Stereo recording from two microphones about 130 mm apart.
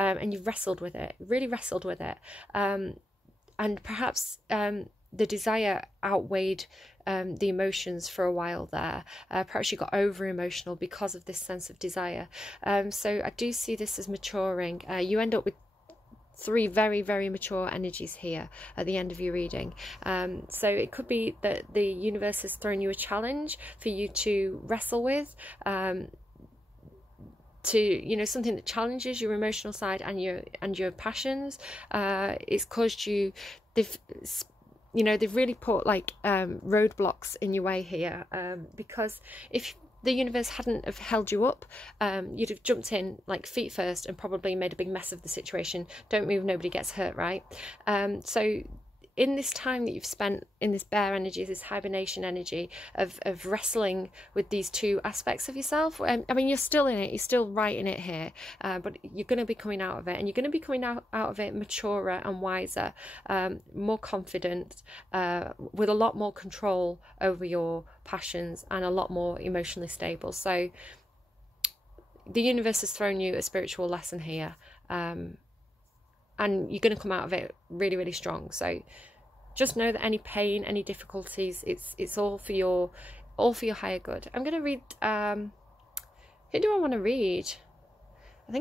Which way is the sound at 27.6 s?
10° right (ahead or behind).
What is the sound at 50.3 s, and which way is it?
Speech, 15° left (ahead or behind).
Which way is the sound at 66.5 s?
5° right (ahead or behind).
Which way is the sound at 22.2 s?
15° right (ahead or behind).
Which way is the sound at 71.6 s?
5° right (ahead or behind).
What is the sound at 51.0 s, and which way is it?
A woman's voice, centre (ahead or behind).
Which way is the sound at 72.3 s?
5° right (ahead or behind).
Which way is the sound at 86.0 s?
5° right (ahead or behind).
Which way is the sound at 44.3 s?
10° right (ahead or behind).